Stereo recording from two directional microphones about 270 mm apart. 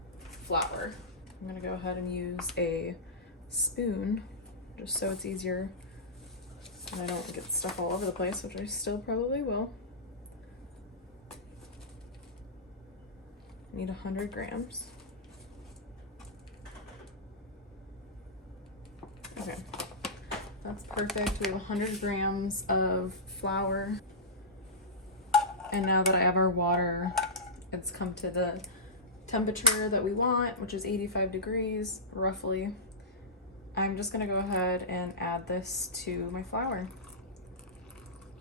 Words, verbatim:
flour. I'm gonna go ahead and use a spoon just so it's easier and I don't get stuff all over the place, which I still probably will. Need one hundred grams. Okay, that's perfect. We have one hundred grams of flour. And now that I have our water, it's come to the temperature that we want, which is eighty-five degrees roughly. I'm just gonna go ahead and add this to my flour.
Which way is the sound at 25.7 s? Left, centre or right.
Left.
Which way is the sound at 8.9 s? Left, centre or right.
Left.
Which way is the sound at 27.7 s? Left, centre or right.
Left.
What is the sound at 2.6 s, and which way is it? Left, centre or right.
Speech, left.